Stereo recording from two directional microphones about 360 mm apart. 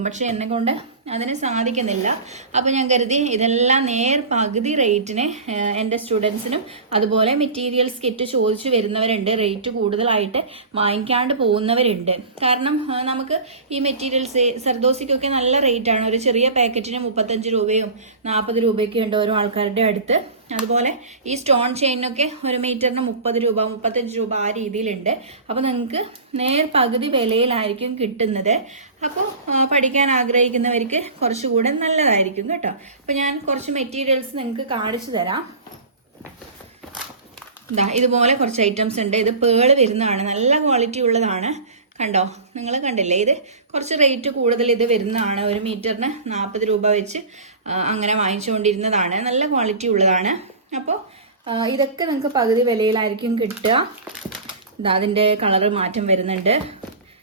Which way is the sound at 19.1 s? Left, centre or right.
Centre.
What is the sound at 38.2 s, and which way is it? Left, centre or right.
A woman's voice, centre.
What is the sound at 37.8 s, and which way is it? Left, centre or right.
A woman's voice, centre.